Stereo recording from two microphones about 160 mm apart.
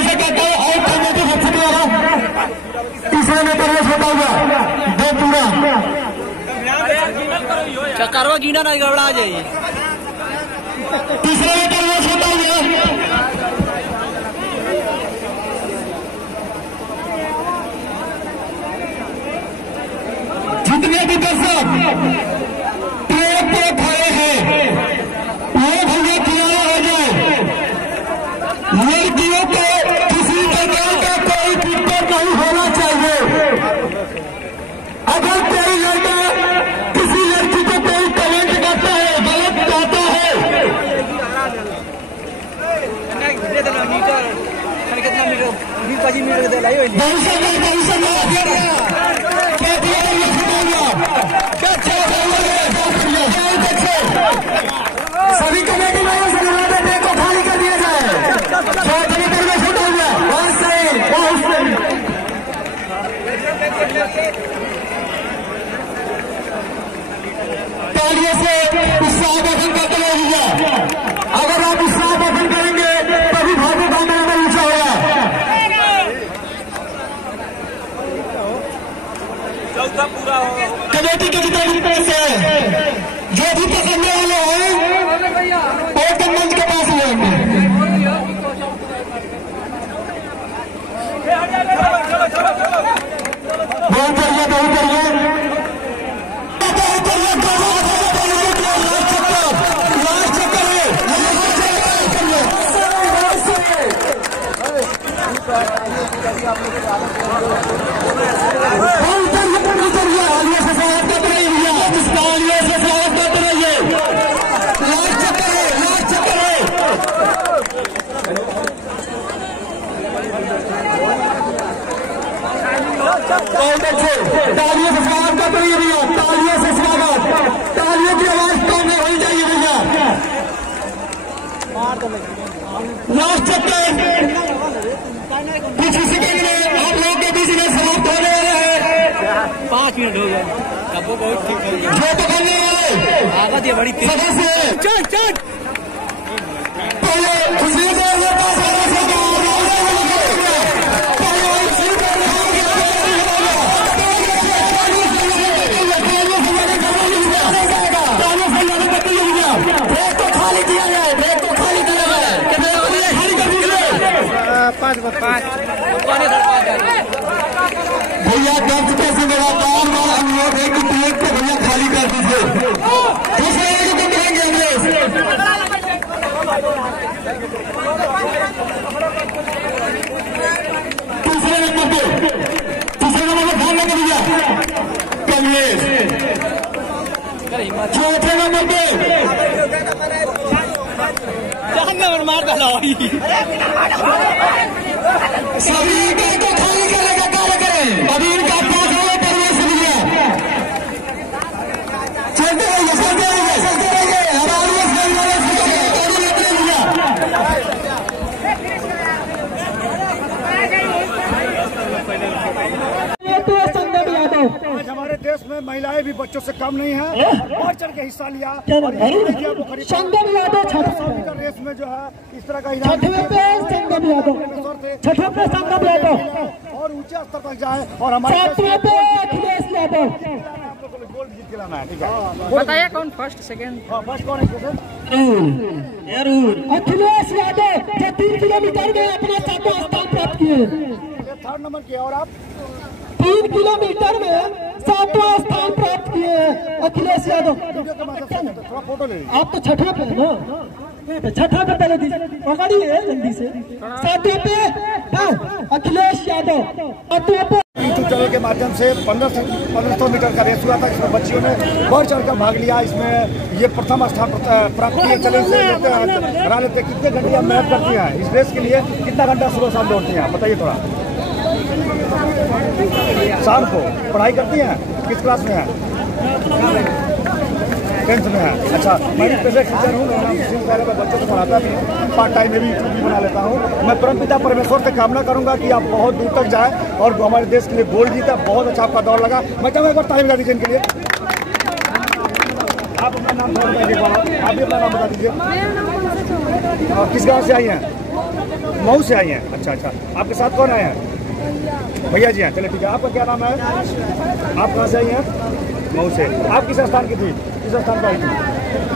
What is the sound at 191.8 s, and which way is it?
Speech, 40° right (ahead or behind).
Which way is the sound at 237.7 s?
60° right (ahead or behind).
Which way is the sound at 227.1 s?
25° left (ahead or behind).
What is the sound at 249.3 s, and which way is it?
A man's voice, 60° right (ahead or behind).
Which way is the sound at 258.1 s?
25° left (ahead or behind).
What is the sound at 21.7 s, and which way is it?
Speech, 80° right.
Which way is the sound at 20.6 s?
75° right (ahead or behind).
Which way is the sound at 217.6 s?
30° left (ahead or behind).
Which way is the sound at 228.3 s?
60° right (ahead or behind).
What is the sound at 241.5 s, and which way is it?
Speech, 25° left (ahead or behind).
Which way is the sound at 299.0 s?
65° left (ahead or behind).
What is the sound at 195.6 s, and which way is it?
Music, 70° right (ahead or behind).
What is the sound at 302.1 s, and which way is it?
Speech, 50° left (ahead or behind).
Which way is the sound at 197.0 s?
70° right (ahead or behind).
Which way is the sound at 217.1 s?
55° right (ahead or behind).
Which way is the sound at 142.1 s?
75° right (ahead or behind).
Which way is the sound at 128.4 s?
25° right (ahead or behind).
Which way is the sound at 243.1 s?
40° right (ahead or behind).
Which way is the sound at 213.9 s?
85° right.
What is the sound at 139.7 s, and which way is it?
A man's voice, 55° right (ahead or behind).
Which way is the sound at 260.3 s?
30° left (ahead or behind).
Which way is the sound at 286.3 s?
20° left (ahead or behind).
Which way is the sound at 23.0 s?
85° right.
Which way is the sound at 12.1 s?
55° right (ahead or behind).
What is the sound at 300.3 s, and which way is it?
Speech, 45° left (ahead or behind).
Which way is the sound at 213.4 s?
80° right.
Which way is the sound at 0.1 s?
50° right (ahead or behind).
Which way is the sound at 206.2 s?
65° right (ahead or behind).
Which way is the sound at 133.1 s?
35° right (ahead or behind).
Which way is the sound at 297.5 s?
40° left (ahead or behind).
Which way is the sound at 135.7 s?
70° right (ahead or behind).